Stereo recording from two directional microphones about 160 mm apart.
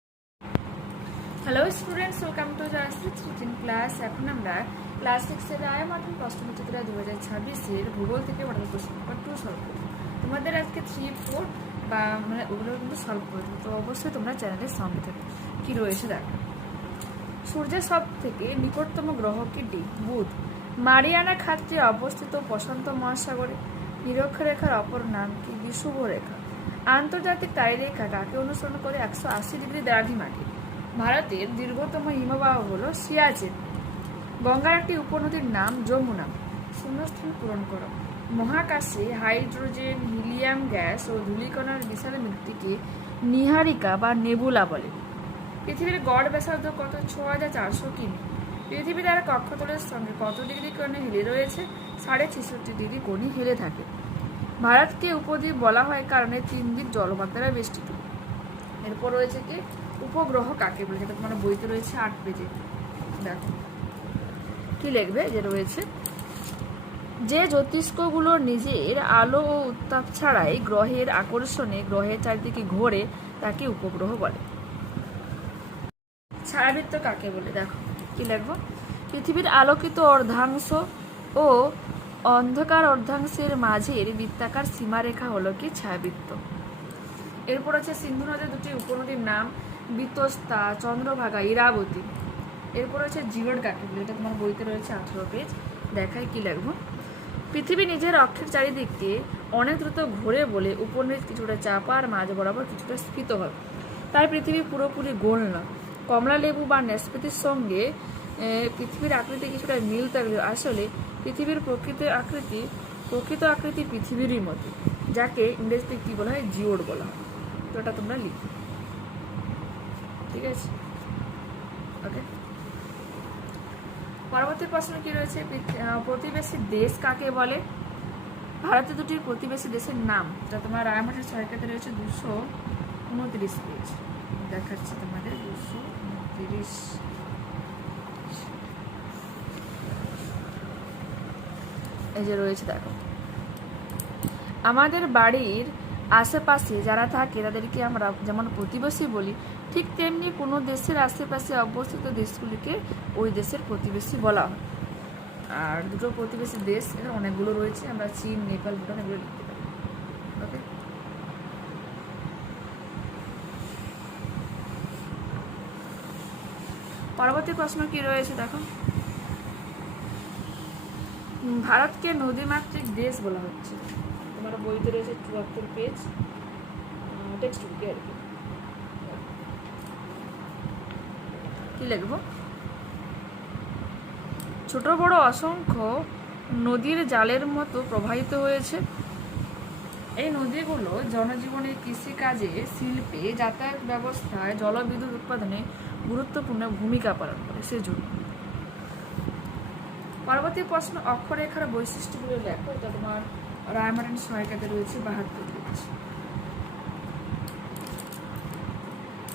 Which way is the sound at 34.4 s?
15° right (ahead or behind).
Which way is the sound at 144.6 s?
20° right (ahead or behind).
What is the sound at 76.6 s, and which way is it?
A woman's voice, 15° right (ahead or behind).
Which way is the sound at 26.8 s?
15° right (ahead or behind).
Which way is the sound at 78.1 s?
15° right (ahead or behind).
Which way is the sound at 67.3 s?
20° right (ahead or behind).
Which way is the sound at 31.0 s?
10° right (ahead or behind).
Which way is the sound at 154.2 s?
15° right (ahead or behind).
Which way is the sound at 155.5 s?
10° right (ahead or behind).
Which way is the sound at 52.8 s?
20° right (ahead or behind).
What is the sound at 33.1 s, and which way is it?
Speech, 15° right (ahead or behind).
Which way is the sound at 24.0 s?
15° right (ahead or behind).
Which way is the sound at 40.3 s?
10° right (ahead or behind).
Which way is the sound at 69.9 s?
20° right (ahead or behind).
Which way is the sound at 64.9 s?
10° right (ahead or behind).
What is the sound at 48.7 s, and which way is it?
Speech, 10° right (ahead or behind).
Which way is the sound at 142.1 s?
20° right (ahead or behind).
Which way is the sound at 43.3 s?
20° right (ahead or behind).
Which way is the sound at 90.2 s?
20° right (ahead or behind).